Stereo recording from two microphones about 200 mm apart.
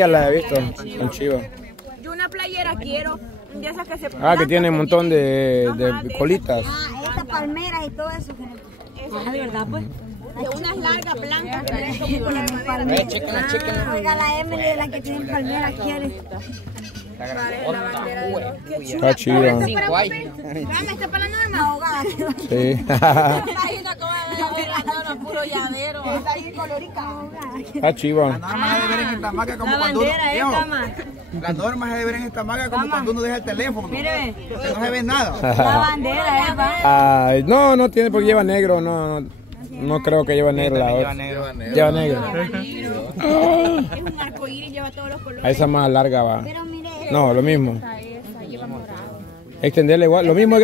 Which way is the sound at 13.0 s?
30° right (ahead or behind).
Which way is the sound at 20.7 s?
40° right (ahead or behind).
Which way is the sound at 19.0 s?
30° left (ahead or behind).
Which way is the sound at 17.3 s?
65° left (ahead or behind).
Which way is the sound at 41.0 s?
15° right (ahead or behind).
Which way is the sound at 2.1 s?
55° right (ahead or behind).